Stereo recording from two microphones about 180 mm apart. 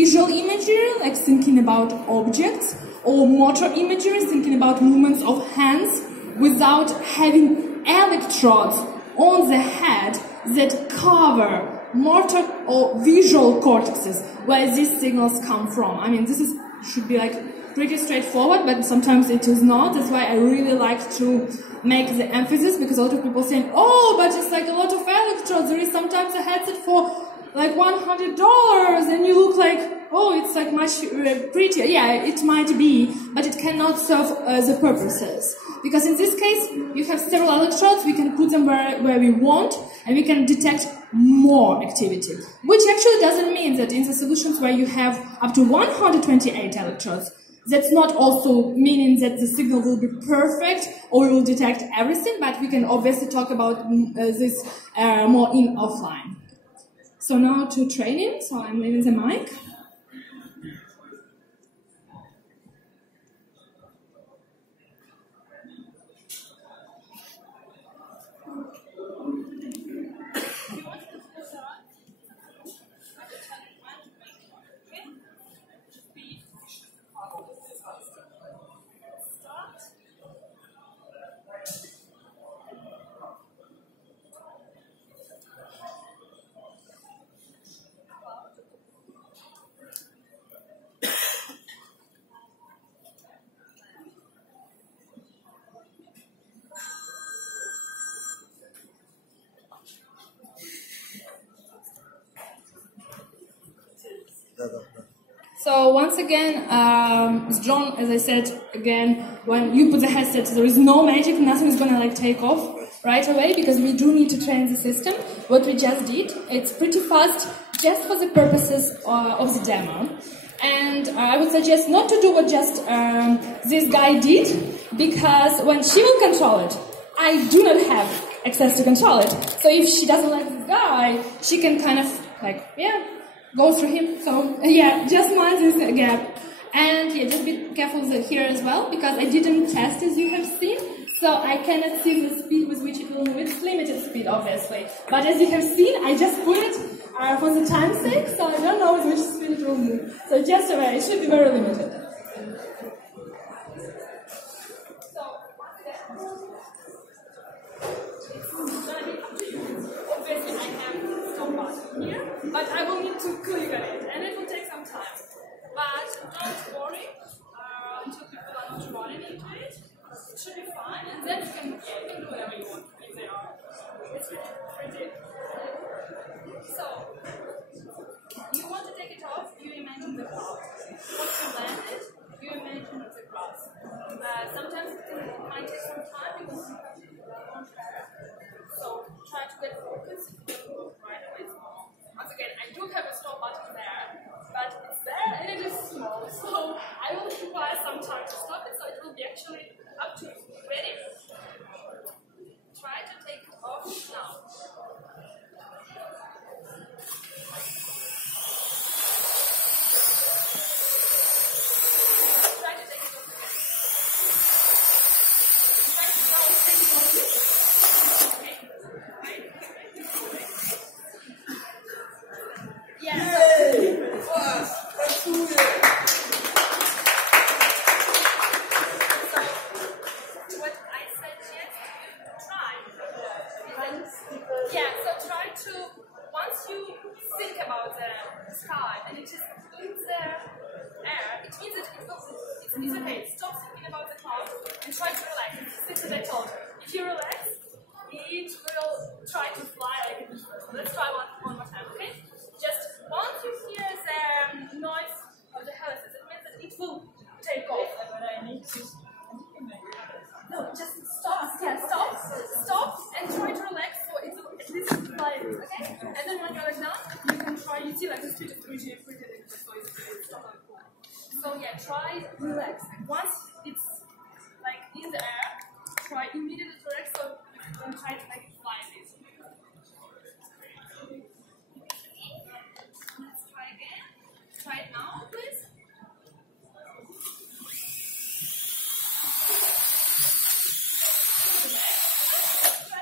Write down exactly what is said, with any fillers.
Visual imagery, like thinking about objects, or motor imagery, thinking about movements of hands without having electrodes on the head that cover motor or visual cortexes where these signals come from. I mean, this is should be like pretty straightforward, but sometimes it is not. That's why I really like to make the emphasis, because a lot of people saying, oh, but it's like a lot of electrodes. There is sometimes a headset for like one hundred dollars and you look like, oh, it's like much uh, prettier. Yeah, it might be, but it cannot serve uh, the purposes. Because in this case, you have several electrodes, we can put them where, where we want, and we can detect more activity. Which actually doesn't mean that in the solutions where you have up to one hundred twenty-eight electrodes, that's not also meaning that the signal will be perfect or will detect everything, but we can obviously talk about uh, this uh, more in offline. So now to training, so I'm leaving the mic. So once again, um, John, as I said again, when you put the headset, there is no magic, nothing is gonna like take off right away, because we do need to train the system. What we just did, it's pretty fast, just for the purposes uh, of the demo. And uh, I would suggest not to do what just um, this guy did, because when she will control it, I do not have access to control it. So if she doesn't like this guy, she can kind of like, yeah, go through him. So yeah, just mind this gap. And yeah, just be careful here as well, because I didn't test, as you have seen. So I cannot see the speed with which it will move. It's limited speed, obviously. But as you have seen, I just put it uh, for the time's sake, so I don't know with which speed it will move. So just away, it should be very limited. So it's gonna be up to you. Obviously, I have stop button here, but I will need to click on it, and it will take some time. But don't worry uh, until people are not running into it. It should be fine, and then you can, yeah, you can do whatever you want if they are. It's pretty. So, you want to take it off, you imagine the cloud. Once you land it, you imagine the grass. Uh, sometimes it might take some time because you don't have. So, try to get focused right away. Once again, I do have a stop button there, but it's there and it is small, so I will require some time to stop it, so it will be actually up to you. Ready? Try to take it off now. Try to take it off again. Try to now take it off. Okay. Wait, wait, wait. Yes. Yay! Wow, that's cool. It's okay, stop thinking about the cloud and try to relax. This is what I told you. If you relax, it will try to fly like it before. So let's try one, one more time, okay? Just once you hear the noise of the helicopter, it means that it will take off. But I need to. No, just stop, yeah, stop, stop, and try to relax so it will at least fly, okay? And then when you're done, you can try, you see like the speed is pretty, pretty ridiculous, so it's stop. So yeah, try relax. Once it's like in the air, try immediately to relax, so you don't try to like fly this. Let's try again. Try it now, please.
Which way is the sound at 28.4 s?
40° right (ahead or behind).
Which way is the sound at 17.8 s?
45° right (ahead or behind).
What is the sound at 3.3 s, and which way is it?
A woman's voice, 80° right.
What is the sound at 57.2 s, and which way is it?
A woman's voice, 45° right (ahead or behind).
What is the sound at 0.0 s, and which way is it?
A woman's voice, 90° right.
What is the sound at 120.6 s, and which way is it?
A woman's voice, 35° right (ahead or behind).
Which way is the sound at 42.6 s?
45° right (ahead or behind).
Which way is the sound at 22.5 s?
40° right (ahead or behind).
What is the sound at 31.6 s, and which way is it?
A woman's voice, 40° right (ahead or behind).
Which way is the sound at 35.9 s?
40° right (ahead or behind).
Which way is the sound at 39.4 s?
40° right (ahead or behind).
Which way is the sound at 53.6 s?
40° right (ahead or behind).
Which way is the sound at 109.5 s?
40° right (ahead or behind).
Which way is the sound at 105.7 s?
65° right (ahead or behind).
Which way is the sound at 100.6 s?
60° right (ahead or behind).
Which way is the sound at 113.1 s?
35° right (ahead or behind).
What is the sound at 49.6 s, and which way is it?
A woman's voice, 45° right (ahead or behind).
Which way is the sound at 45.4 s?
45° right (ahead or behind).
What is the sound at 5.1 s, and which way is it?
A woman's voice, 40° right (ahead or behind).